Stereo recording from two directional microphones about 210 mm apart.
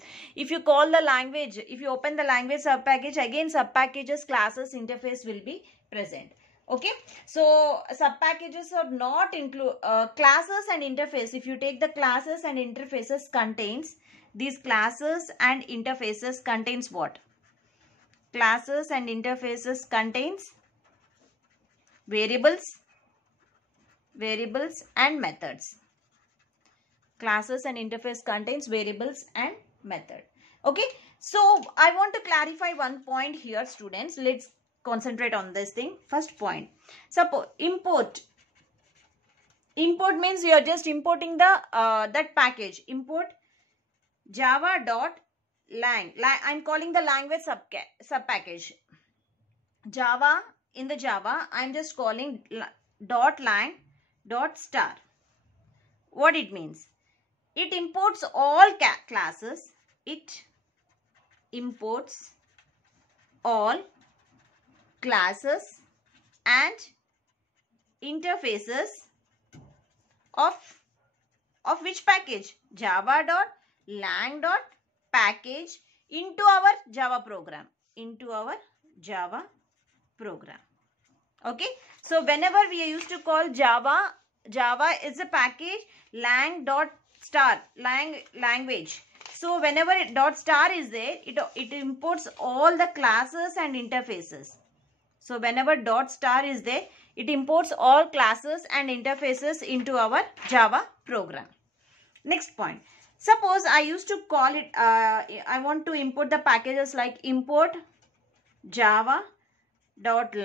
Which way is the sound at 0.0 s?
5° right (ahead or behind).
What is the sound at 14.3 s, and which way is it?
A woman's voice, 5° right (ahead or behind).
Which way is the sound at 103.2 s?
Centre (ahead or behind).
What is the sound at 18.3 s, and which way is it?
A woman's voice, centre (ahead or behind).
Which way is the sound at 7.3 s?
40° left (ahead or behind).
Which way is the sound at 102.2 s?
15° right (ahead or behind).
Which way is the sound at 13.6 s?
10° left (ahead or behind).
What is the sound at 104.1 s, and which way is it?
A woman's voice, 15° right (ahead or behind).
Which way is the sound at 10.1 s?
20° left (ahead or behind).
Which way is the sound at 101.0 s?
5° left (ahead or behind).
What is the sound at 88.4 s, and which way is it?
A woman's voice, 5° right (ahead or behind).